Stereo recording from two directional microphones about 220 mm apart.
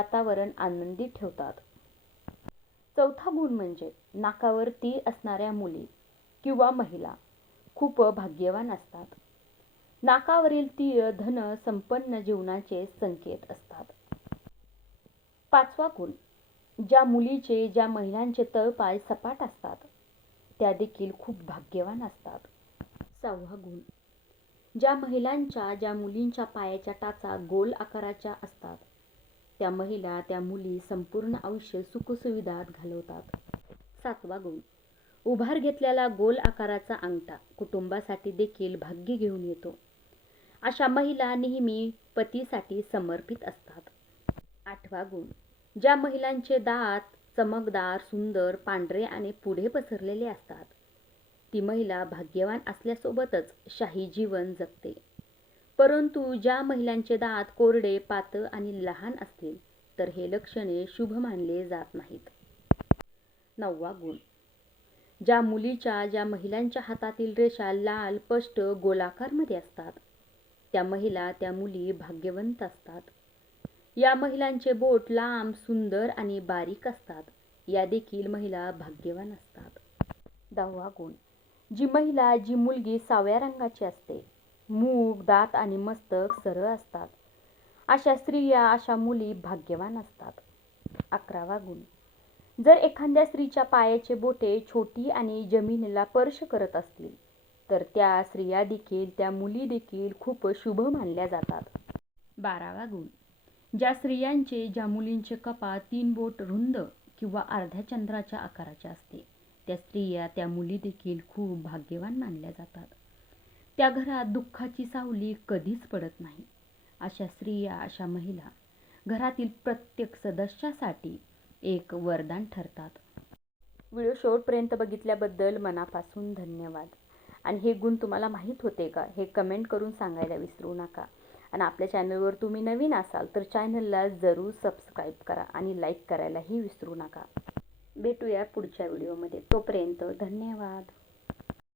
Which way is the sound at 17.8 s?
35° left (ahead or behind).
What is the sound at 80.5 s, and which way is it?
Speech, 45° left (ahead or behind).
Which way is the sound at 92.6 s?
50° left (ahead or behind).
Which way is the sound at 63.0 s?
Centre (ahead or behind).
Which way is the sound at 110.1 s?
10° left (ahead or behind).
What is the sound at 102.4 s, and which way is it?
A woman's voice, 10° left (ahead or behind).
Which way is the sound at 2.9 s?
40° left (ahead or behind).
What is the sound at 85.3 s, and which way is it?
A woman's voice, 55° left (ahead or behind).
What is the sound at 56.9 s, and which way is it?
Speech, 80° left.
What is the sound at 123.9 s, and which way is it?
Speech, 50° left (ahead or behind).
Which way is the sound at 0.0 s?
40° left (ahead or behind).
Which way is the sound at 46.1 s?
80° left.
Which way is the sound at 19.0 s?
45° left (ahead or behind).